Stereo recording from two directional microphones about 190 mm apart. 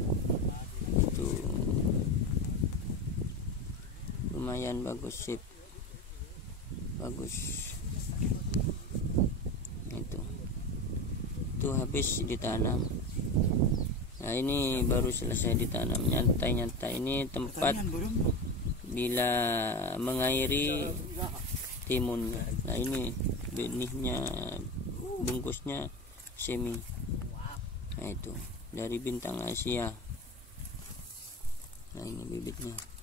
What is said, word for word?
Tuh. Lumayan bagus, sip. Bagus. Itu. Itu habis ditanam. Nah, ini baru selesai ditanam, nyantai-nyantai. Ini tempat bila mengairi timunnya. Nah, ini benihnya, bungkusnya semi. Nah, itu dari Bintang Asia. Nah, ini bibitnya.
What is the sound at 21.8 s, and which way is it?
Speech, 10° left (ahead or behind).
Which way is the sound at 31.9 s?
15° left (ahead or behind).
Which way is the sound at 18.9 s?
10° left (ahead or behind).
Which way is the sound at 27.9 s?
10° left (ahead or behind).